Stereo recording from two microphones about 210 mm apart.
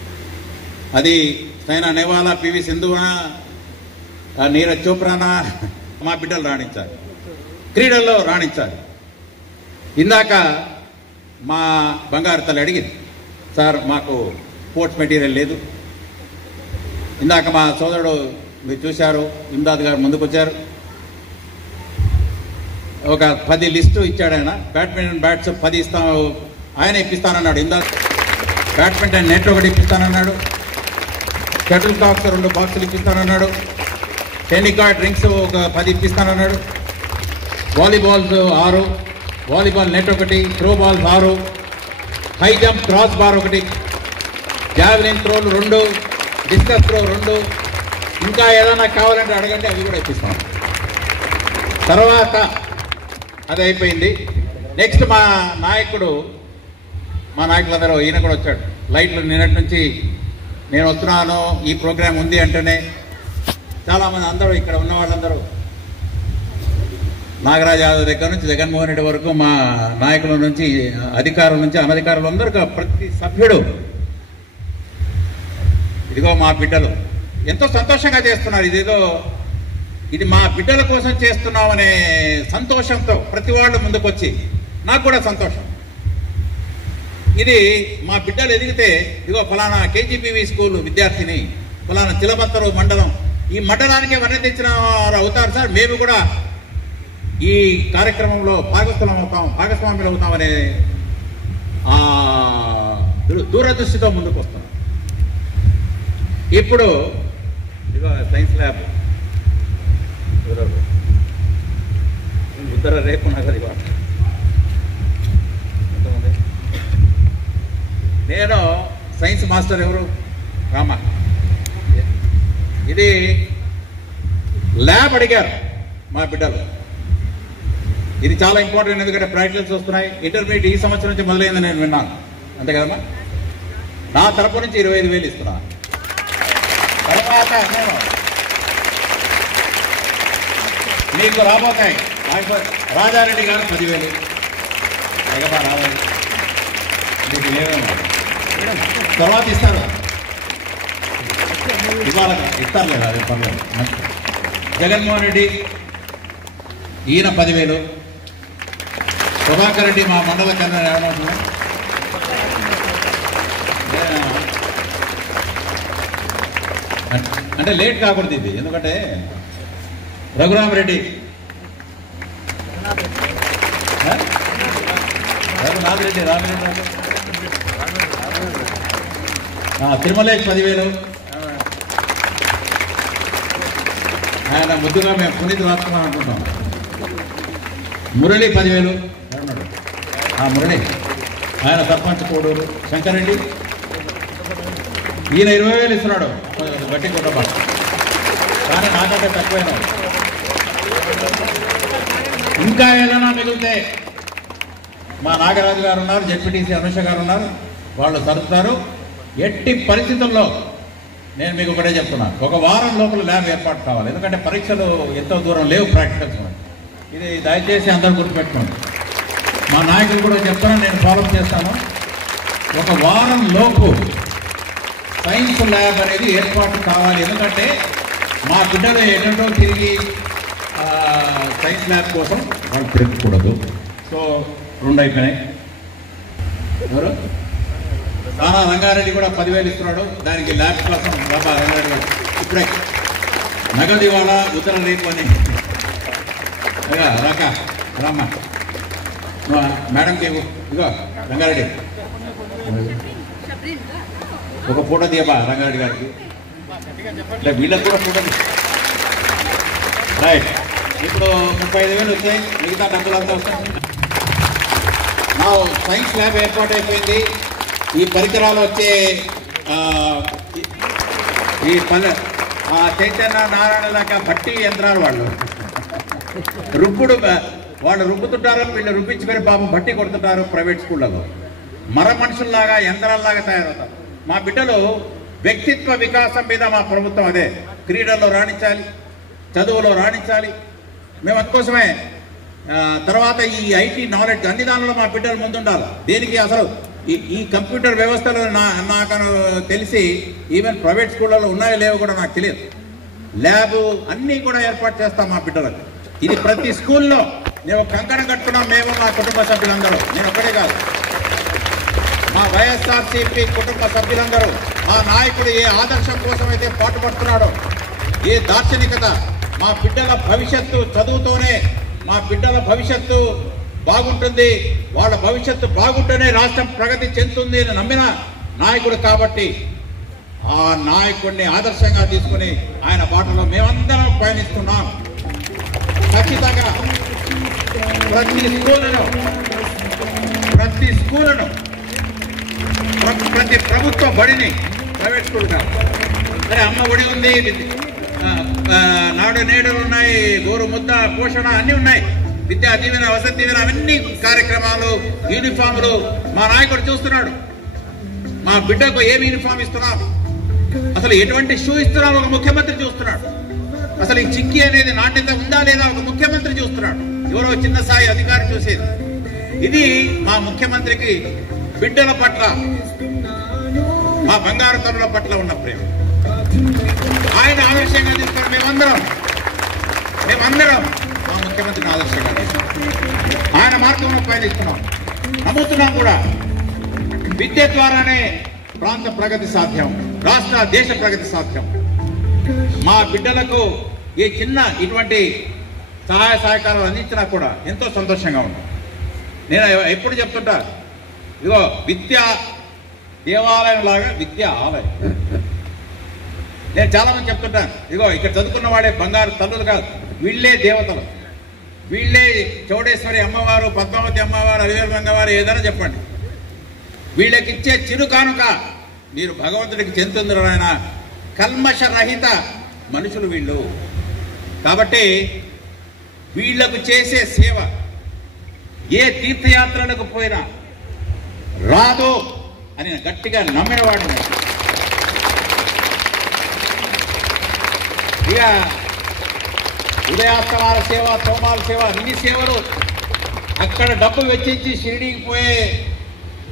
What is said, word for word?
అది సైనా నెహ్వాలా, పివి సింధునా, నీరజ్ చోప్రానా మా బిడ్డలు రాణించాలి, క్రీడల్లో రాణించాలి. ఇందాక మా బంగారు తల్లి అడిగింది, సార్ మాకు స్పోర్ట్స్ మెటీరియల్ లేదు. ఇందాక మా సోదరుడు మీరు చూశారు, ఇమ్దాద్ గారు ముందుకు వచ్చారు, ఒక పది లిస్టు ఇచ్చాడు ఆయన. బ్యాడ్మింటన్ బ్యాట్స్ పది ఇస్తాం, ఆయన ఇప్పిస్తానన్నాడు ఇమ్దాద్. బ్యాడ్మింటన్ నెట్ ఒకటి ఇప్పిస్తానన్నాడు, షటిల్ కాక్స్ రెండు బాక్సులు ఇప్పిస్తానన్నాడు, టెన్నికాట్ రింగ్స్ ఒక పది ఇప్పిస్తానన్నాడు, వాలీబాల్స్ ఆరు, వాలీబాల్ నెట్ ఒకటి, త్రో బాల్స్ ఆరు, హై జంప్ క్రాస్ బార్ ఒకటి, జావెలిన్ త్రోలు రెండు, డిస్కస్ త్రో రెండు, ఇంకా ఏదైనా కావాలంటే అడగండి, అవి కూడా ఇప్పిస్తాం. తర్వాత అది అయిపోయింది. నెక్స్ట్ మా నాయకుడు, మా నాయకులందరూ ఈయన కూడా వచ్చాడు. లైట్లు నిన్నటి నుంచి నేను వస్తున్నాను, ఈ ప్రోగ్రాం ఉంది అంటేనే చాలామంది అందరూ ఇక్కడ ఉన్న వాళ్ళందరూ నాగరాజ్ యాదవ్ దగ్గర నుంచి జగన్మోహన్ రెడ్డి వరకు, మా నాయకుల నుంచి అధికారుల నుంచి అనధికారులు అందరూ, ప్రతి సభ్యుడు ఇదిగో మా బిడ్డలు ఎంతో సంతోషంగా చేస్తున్నారు. ఇదేదో ఇది మా బిడ్డల కోసం చేస్తున్నామనే సంతోషంతో ప్రతి వాళ్ళు ముందుకొచ్చి, నాకు కూడా సంతోషం. ఇది మా బిడ్డలు ఎదిగితే, ఇదిగో ఫలానా కేజీపీవీ స్కూల్ విద్యార్థిని, ఫలానా చిలబత్తరు మండలం, ఈ మండలానికే వన్నె తెచ్చిన వారు అవుతారు సార్, మేము కూడా ఈ కార్యక్రమంలో భాగస్వామ్యం అవుతాం భాగస్వామ్యులు అవుతామనే ఆ దూరదృష్టితో ముందుకు వస్తాం. ఇప్పుడు ఇదిగో సైన్స్ ల్యాబ్ ఉత్తర రేపు నగది నేను సైన్స్ మాస్టర్ ఎవరు రామ. ఇది ల్యాబ్ అడిగారు మా బిడ్డలు, ఇది చాలా ఇంపార్టెంట్, ఎందుకంటే ప్రాక్టికల్స్ వస్తున్నాయి. ఇంటర్మీడియట్ ఈ సంవత్సరం నుంచి మొదలైందని నేను విన్నాను, అంతే కదమ్మా. నా తరపు నుంచి ఇరవై ఐదు వేలు ఇస్తున్నా. తర్వాత నేను మీకు రాబోతాయి రాజారెడ్డి గారు పదివేలు, ఎగమా రావాలి మీకు ఏమేమో తర్వాత ఇస్తారు, ఇవాళ ఇస్తారు లేదా, అది పర్లేదు. జగన్మోహన్ రెడ్డి ఈయన పదివేలు, ప్రభాకర్ రెడ్డి మా మండల కేంద్రం ఏమవుతుంది, అంటే లేట్ కాకూడదు ఇది, ఎందుకంటే రఘురామరెడ్డి రఘునాథరెడ్డి రామిరెడ్డి తిరుమలేష్ పదివేలు, ఆయన ముద్దుగా మేము పునీత్ రాసుకున్నాం అనుకుంటాం. మురళి పదివేలు, మురళి ఆయన సర్పంచ్ కోడూరు. శంకరెడ్డి ఈయన ఇరవై వేలు ఇస్తున్నాడు, గట్టి కుటుంబ, కానీ నాకంటే తక్కువైనా. ఇంకా ఏదైనా మిగిలితే మా నాగరాజు గారు ఉన్నారు, జెడ్పీటీసీ అనుష గారు ఉన్నారు, వాళ్ళు సరుస్తారు. ఎట్టి పరిస్థితుల్లో నేను మీకు ఒకటే చెప్తున్నాను, ఒక వారం లోపల ల్యాబ్ ఏర్పాటు కావాలి, ఎందుకంటే పరీక్షలు ఎంతో దూరం లేవు, ప్రాక్టికల్స్. ఇది దయచేసి అందరూ గుర్తుపెట్టుకోండి. మా నాయకులు కూడా చెప్తాను, నేను ఫాలో చేస్తాను. ఒక వారం లోపు సైన్స్ ల్యాబ్ అనేది ఏర్పాటు కావాలి, ఎందుకంటే మా బిడ్డలు ఎన్నో తిరిగి సైన్స్ ల్యాబ్ కోసం వాళ్ళు తిరగకూడదు. సో రెండు అయిపోయినాయి. ఎవరు రామా రంగారెడ్డి కూడా పదివేలు ఇస్తున్నాడు. దానికి ల్యాబ్ కోసం రామా రంగారెడ్డి ఇప్పుడే నగదు ఇవాళ ఉత్తర రేపు అని రాక రామ్మా మేడంకి ఇగో రంగారెడ్డి ఒక ఫోటో తీయబా రంగారెడ్డి గారికి. వీళ్ళకి కూడా ఫోటో రైట్. ఇప్పుడు ముప్పై ఐదు వేలు వచ్చాయి, మిగతా డబ్బులంతా వస్తాయి. నా సైన్స్ ల్యాబ్ ఏర్పాటు అయిపోయింది. ఈ పరికరాలు వచ్చే ఈ పల్లె చైతన్య నారాయణ లాగా బట్టి యంత్రాలు వాళ్ళు రుబ్బుడు వాళ్ళు రుబ్బుతుంటారు, వీళ్ళు రుబ్బించిపోయి పాపం బట్టి కొడుతుంటారు ప్రైవేట్ స్కూళ్ళలో. మర మనుషుల్లాగా యంత్రాల్లాగా తయారవుతారు. మా బిడ్డలు వ్యక్తిత్వ వికాసం మీద మా ప్రభుత్వం అదే, క్రీడల్లో రాణించాలి, చదువులో రాణించాలి. మేము అందుకోసమే తర్వాత ఈ ఐటీ నాలెడ్జ్ అన్ని దానిలో మా బిడ్డలు ముందుండాలి. దేనికి అసలు ఈ ఈ కంప్యూటర్ వ్యవస్థలు నా నాకు తెలిసి ఈవెన్ ప్రైవేట్ స్కూళ్ళలో ఉన్నాయో లేవో కూడా నాకు తెలియదు. ల్యాబ్ అన్నీ కూడా ఏర్పాటు చేస్తాం మా బిడ్డలకు. ఇది ప్రతి స్కూల్లో మేము కంకణం కట్టుకున్నాం, మేము మా కుటుంబ సభ్యులందరూ. నేను ఒక్కడే కాదు, మా వైఎస్ఆర్సీపీ కుటుంబ సభ్యులందరూ, మా నాయకుడు ఏ ఆదర్శం కోసం అయితే పాటుపడుతున్నాడో, ఏ దార్శనికత, మా బిడ్డల భవిష్యత్తు చదువుతోనే మా బిడ్డల భవిష్యత్తు బాగుంటుంది, వాళ్ళ భవిష్యత్తు బాగుంటేనే రాష్ట్రం ప్రగతి చెందుతుంది అని నమ్మిన నాయకుడు కాబట్టి ఆ నాయకుడిని ఆదర్శంగా తీసుకుని ఆయన బాటలో మేమందరం పయనిస్తున్నాం. ఖచ్చితంగా ప్రతి స్కూళ్ళను ప్రతి స్కూళ్ళను ప్రతి ప్రభుత్వ బడిని ప్రైవేట్ స్కూల్ కాదు, సరే అమ్మ ఒడి ఉంది, నాడు నేడులు ఉన్నాయి, గోరు ముద్ద పోషణ అన్నీ ఉన్నాయి, విద్యా దీవెన వసతి దీవెన అవన్నీ కార్యక్రమాలు, యూనిఫాములు మా నాయకుడు చూస్తున్నాడు. మా బిడ్డకు ఏమి యూనిఫామ్ ఇస్తున్నాం, అసలు ఎటువంటి షూ ఇస్తున్నాం ఒక ముఖ్యమంత్రి చూస్తున్నాడు. అసలు ఈ చిక్కి అనేది నాణ్యత ఉందా లేదా ఒక ముఖ్యమంత్రి చూస్తున్నాడు, ఎవరో చిన్న స్థాయి అధికారి చూసేది. ఇది మా ముఖ్యమంత్రికి బిడ్డల పట్ల, మా బంగారు తల్లుల పట్ల ఉన్న ప్రేమ. ఆయన ఆదర్శంగా తీసుకుని మేమందరం మేమందరం మా ముఖ్యమంత్రిని ఆదర్శంగా ఆయన మార్గంలో పయనిస్తున్నాం, నమ్ముతున్నాం కూడా. విద్య ద్వారానే ప్రాంత ప్రగతి సాధ్యం, రాష్ట్ర దేశ ప్రగతి సాధ్యం. మా బిడ్డలకు ఏ చిన్న ఇటువంటి సహాయ సహకారాలు అందించినా కూడా ఎంతో సంతోషంగా ఉంది. నేను ఎప్పుడు చెప్తుంటా, ఇదిగో విద్య దేవాలయం లాగా విద్య ఆలయం. నేను చాలా మంది చెప్తుంటాను, ఇదిగో ఇక్కడ చదువుకున్న వాడే బంగారు తల్లులు కాదు, వీళ్ళే దేవతలు, వీళ్ళే చౌడేశ్వరి అమ్మవారు, పద్మావతి అమ్మవారు, అలివేలు మంగవారు, ఏదైనా చెప్పండి, వీళ్ళకి ఇచ్చే చిరు కానుక మీరు భగవంతుడికి చెందుతుందరు. ఆయన కల్మషరహిత మనుషులు వీళ్ళు. కాబట్టి వీళ్లకు చేసే సేవ ఏ తీర్థయాత్రలకు పోయినా రాదు అని గట్టిగా నమ్మిన వాడిని. ఇక ఉదయాస్తమాల సేవ, సోమాల సేవ, అన్ని సేవలు అక్కడ డబ్బు వెచ్చించి షిరిడీకి పోయే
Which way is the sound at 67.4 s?
55° left (ahead or behind).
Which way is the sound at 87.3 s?
60° left (ahead or behind).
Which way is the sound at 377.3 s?
55° left (ahead or behind).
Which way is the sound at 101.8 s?
55° left (ahead or behind).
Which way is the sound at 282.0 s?
55° left (ahead or behind).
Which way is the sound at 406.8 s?
50° left (ahead or behind).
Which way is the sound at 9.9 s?
55° left (ahead or behind).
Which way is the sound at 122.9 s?
55° left (ahead or behind).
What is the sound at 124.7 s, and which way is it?
A man's voice, 55° left (ahead or behind).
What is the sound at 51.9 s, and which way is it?
A man's voice, 50° left (ahead or behind).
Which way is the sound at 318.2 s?
55° left (ahead or behind).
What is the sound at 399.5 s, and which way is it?
A man's voice, 50° left (ahead or behind).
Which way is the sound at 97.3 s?
60° left (ahead or behind).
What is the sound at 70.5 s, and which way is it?
A man's voice, 55° left (ahead or behind).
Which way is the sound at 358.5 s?
55° left (ahead or behind).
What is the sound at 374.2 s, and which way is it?
A man's voice, 60° left (ahead or behind).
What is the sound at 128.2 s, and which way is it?
A man's voice, 55° left (ahead or behind).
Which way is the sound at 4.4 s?
55° left (ahead or behind).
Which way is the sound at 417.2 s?
60° left (ahead or behind).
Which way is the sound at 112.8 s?
55° left (ahead or behind).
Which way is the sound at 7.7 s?
60° left (ahead or behind).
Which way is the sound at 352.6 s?
55° left (ahead or behind).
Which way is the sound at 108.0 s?
55° left (ahead or behind).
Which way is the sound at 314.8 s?
55° left (ahead or behind).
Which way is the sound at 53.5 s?
50° left (ahead or behind).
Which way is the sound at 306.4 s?
60° left (ahead or behind).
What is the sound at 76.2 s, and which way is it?
A man's voice, 60° left (ahead or behind).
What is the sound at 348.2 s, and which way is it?
Speech, 50° left (ahead or behind).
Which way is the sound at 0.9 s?
55° left (ahead or behind).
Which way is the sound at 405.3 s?
50° left (ahead or behind).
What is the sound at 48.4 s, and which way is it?
A man's voice, 50° left (ahead or behind).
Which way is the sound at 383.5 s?
50° left (ahead or behind).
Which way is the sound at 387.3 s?
50° left (ahead or behind).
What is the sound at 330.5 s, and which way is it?
Speech, 55° left (ahead or behind).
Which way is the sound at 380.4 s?
55° left (ahead or behind).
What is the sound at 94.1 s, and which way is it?
A man's voice, 60° left (ahead or behind).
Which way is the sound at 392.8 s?
50° left (ahead or behind).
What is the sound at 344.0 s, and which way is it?
Speech, 50° left (ahead or behind).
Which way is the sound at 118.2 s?
55° left (ahead or behind).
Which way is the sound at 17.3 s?
55° left (ahead or behind).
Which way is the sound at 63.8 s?
60° left (ahead or behind).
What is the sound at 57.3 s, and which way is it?
A man's voice, 50° left (ahead or behind).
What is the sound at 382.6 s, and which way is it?
Speech, 25° left (ahead or behind).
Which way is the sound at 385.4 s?
50° left (ahead or behind).